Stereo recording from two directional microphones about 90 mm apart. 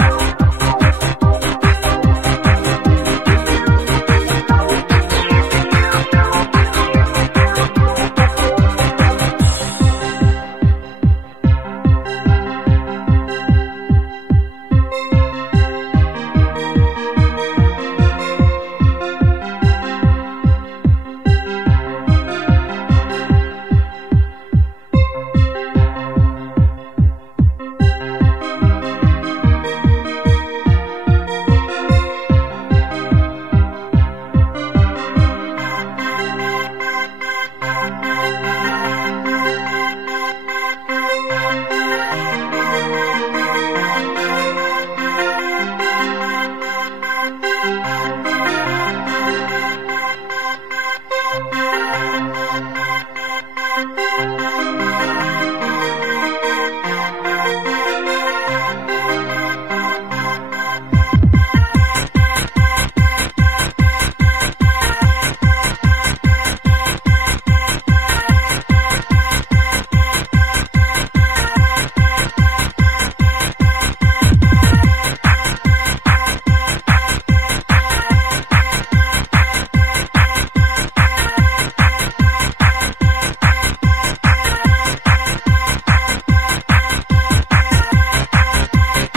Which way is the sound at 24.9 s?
25° right (ahead or behind).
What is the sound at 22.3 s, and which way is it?
Music, 20° right (ahead or behind).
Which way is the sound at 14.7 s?
25° right (ahead or behind).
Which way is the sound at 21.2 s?
25° right (ahead or behind).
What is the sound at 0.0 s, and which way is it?
Music, 25° right (ahead or behind).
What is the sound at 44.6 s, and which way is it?
Music, 25° right (ahead or behind).